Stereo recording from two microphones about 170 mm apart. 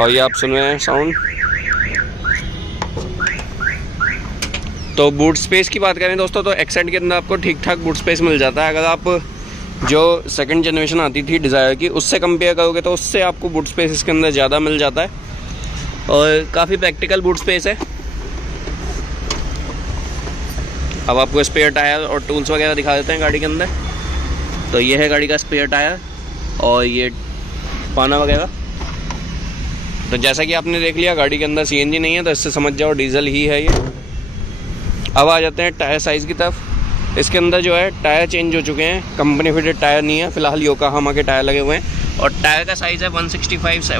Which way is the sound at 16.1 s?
5° right (ahead or behind).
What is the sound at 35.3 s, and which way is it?
Speech, 5° left (ahead or behind).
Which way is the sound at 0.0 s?
5° left (ahead or behind).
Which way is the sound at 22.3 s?
5° right (ahead or behind).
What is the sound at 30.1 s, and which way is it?
Speech, centre (ahead or behind).